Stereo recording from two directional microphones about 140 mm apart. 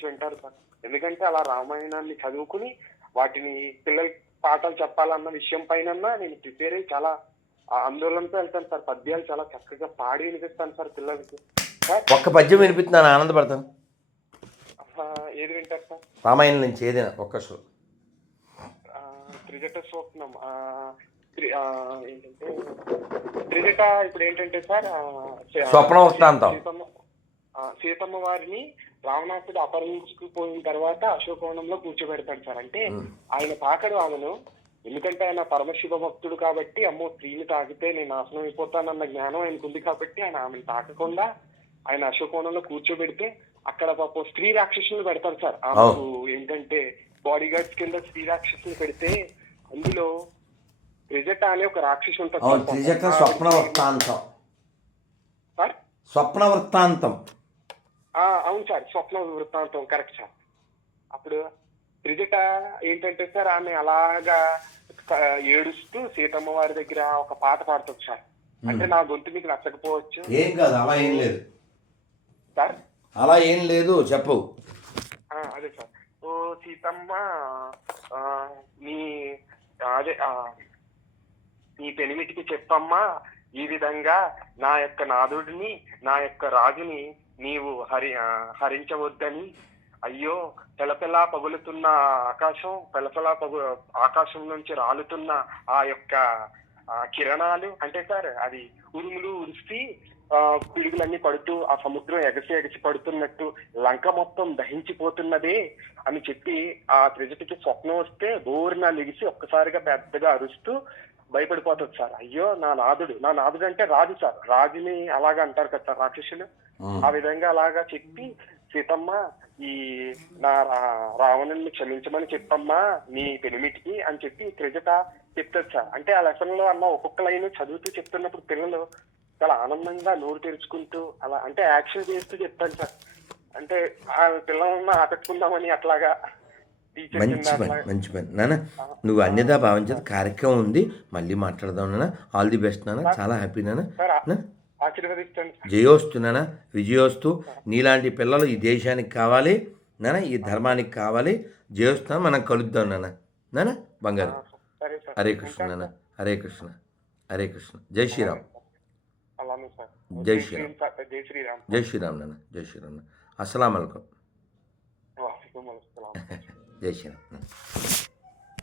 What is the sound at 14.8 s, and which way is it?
Speech, 35° right (ahead or behind).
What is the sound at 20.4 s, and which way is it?
Speech, 35° right (ahead or behind).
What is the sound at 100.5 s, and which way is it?
Speech, 60° right (ahead or behind).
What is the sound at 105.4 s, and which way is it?
Speech, 40° right (ahead or behind).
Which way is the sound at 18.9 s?
35° right (ahead or behind).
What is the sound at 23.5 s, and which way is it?
Speech, 35° right (ahead or behind).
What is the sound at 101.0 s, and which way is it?
Speech, 45° right (ahead or behind).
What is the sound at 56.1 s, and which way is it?
Speech, 20° right (ahead or behind).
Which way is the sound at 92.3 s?
50° right (ahead or behind).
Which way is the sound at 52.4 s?
20° right (ahead or behind).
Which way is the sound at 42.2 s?
35° right (ahead or behind).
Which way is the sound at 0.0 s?
25° right (ahead or behind).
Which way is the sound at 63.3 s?
35° right (ahead or behind).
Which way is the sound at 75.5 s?
50° right (ahead or behind).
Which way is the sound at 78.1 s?
35° right (ahead or behind).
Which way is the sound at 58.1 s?
35° right (ahead or behind).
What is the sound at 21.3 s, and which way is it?
Speech, 35° right (ahead or behind).